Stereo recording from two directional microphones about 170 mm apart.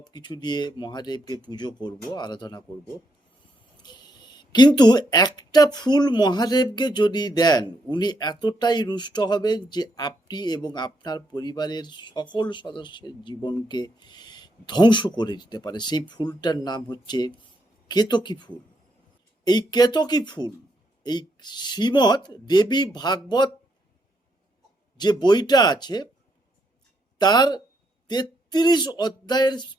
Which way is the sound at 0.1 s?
25° left (ahead or behind).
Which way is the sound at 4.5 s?
25° left (ahead or behind).